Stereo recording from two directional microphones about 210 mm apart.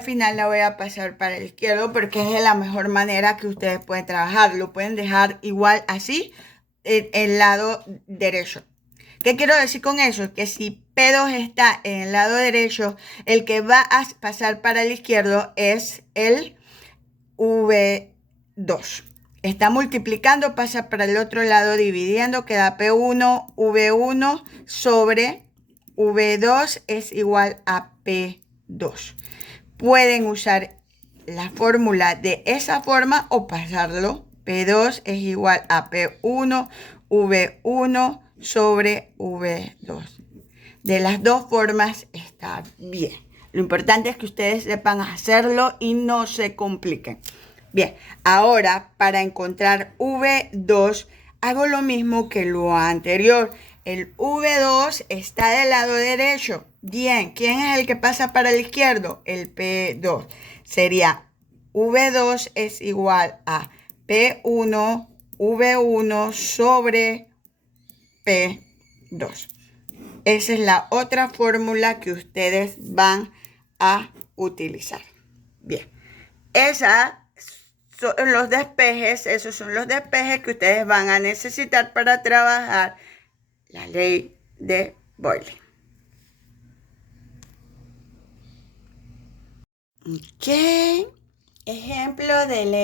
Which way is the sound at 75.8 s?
10° right (ahead or behind).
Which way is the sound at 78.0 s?
10° right (ahead or behind).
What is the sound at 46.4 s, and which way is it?
Speech, 5° right (ahead or behind).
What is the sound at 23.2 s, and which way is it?
Speech, 5° left (ahead or behind).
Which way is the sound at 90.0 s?
45° left (ahead or behind).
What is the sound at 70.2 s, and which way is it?
Speech, 5° right (ahead or behind).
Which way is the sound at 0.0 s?
Centre (ahead or behind).